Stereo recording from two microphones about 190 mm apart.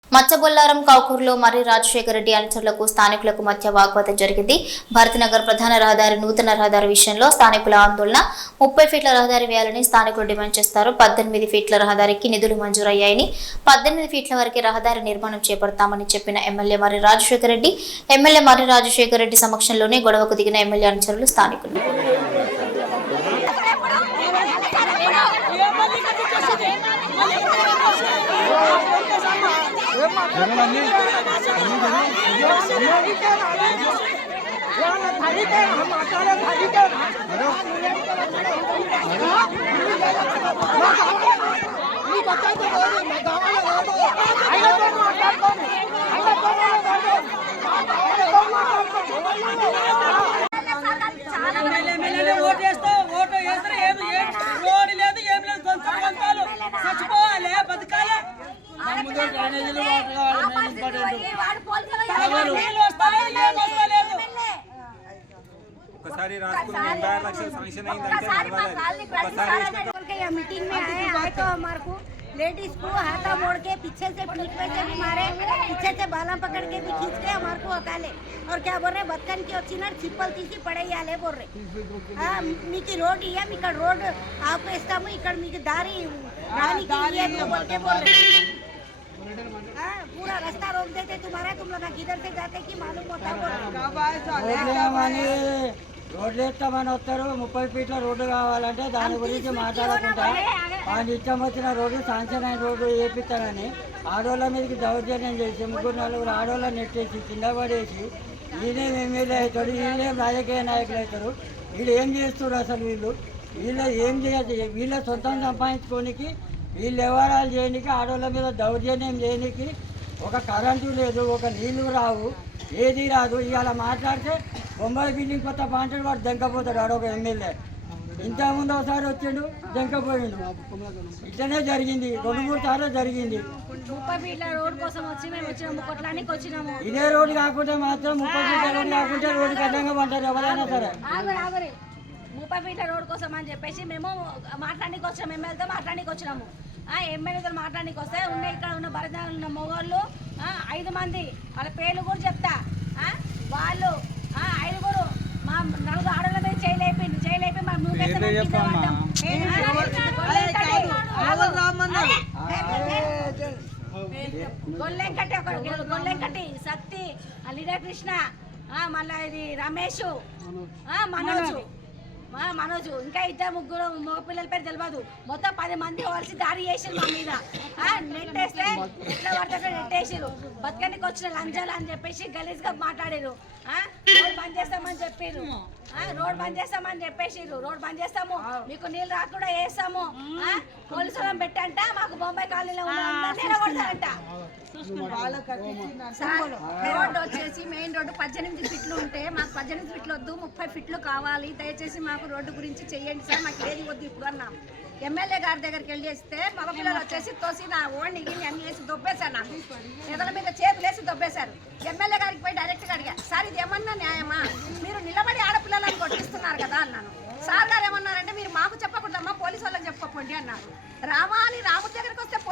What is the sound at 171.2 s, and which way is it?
A man's voice, 5° right (ahead or behind).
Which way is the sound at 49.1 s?
10° left (ahead or behind).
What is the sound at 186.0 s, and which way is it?
A woman's voice, 10° left (ahead or behind).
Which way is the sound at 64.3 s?
15° left (ahead or behind).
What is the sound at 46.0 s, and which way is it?
Chatter, 20° left (ahead or behind).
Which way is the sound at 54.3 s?
15° left (ahead or behind).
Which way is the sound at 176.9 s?
35° right (ahead or behind).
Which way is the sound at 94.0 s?
10° left (ahead or behind).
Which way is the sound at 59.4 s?
10° right (ahead or behind).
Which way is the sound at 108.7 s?
15° left (ahead or behind).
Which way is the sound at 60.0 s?
10° right (ahead or behind).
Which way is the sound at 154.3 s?
5° left (ahead or behind).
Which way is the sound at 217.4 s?
10° right (ahead or behind).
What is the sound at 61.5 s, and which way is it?
Chatter, 10° left (ahead or behind).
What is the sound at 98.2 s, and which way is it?
Speech, 15° left (ahead or behind).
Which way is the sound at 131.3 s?
15° left (ahead or behind).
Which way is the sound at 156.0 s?
10° left (ahead or behind).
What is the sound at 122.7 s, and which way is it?
Speech, 15° left (ahead or behind).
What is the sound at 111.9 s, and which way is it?
Speech, 15° left (ahead or behind).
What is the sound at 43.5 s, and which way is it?
Speech, 20° left (ahead or behind).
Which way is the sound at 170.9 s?
10° left (ahead or behind).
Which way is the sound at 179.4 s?
10° left (ahead or behind).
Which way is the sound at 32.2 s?
40° left (ahead or behind).